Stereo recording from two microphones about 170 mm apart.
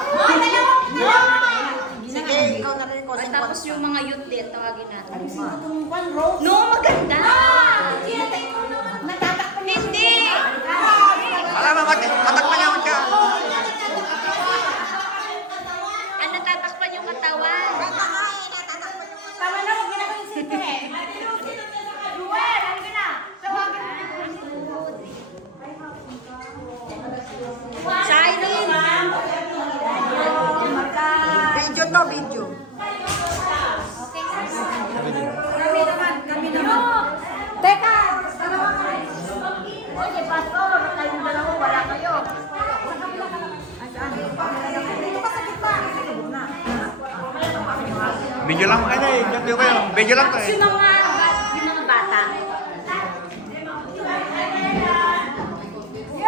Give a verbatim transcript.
Sige, ikaw na rin ko. Tapos yung mga youth din, tawagin natin. Ay, sino itong one, Rose? No, maganda! Natatakpan niya. Hindi! Alam mo, matakpan niya ka. Ah, natatakpan yung katawan. Tama na, huwag na ko yung sipe. Ruel, ano ka na? Tawagin mo. Shining! Video to, video. Okay, kami naman, kami naman. Teka! Oye, pastor, kayong dalawa, wala kayo. Video lang kayo eh, video kayo. Video lang kayo. Yung mga, yung mga bata.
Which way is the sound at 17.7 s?
15° right (ahead or behind).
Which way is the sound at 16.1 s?
50° right (ahead or behind).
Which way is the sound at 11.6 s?
5° left (ahead or behind).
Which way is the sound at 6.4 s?
55° right (ahead or behind).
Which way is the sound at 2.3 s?
30° right (ahead or behind).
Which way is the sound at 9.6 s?
50° right (ahead or behind).